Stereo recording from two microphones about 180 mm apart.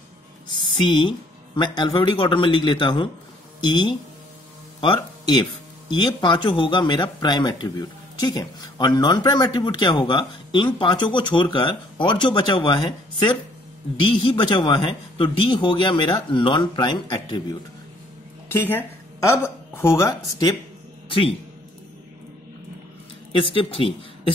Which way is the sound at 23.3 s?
30° left (ahead or behind).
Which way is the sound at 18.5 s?
10° left (ahead or behind).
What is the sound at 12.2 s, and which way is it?
A man's voice, 25° left (ahead or behind).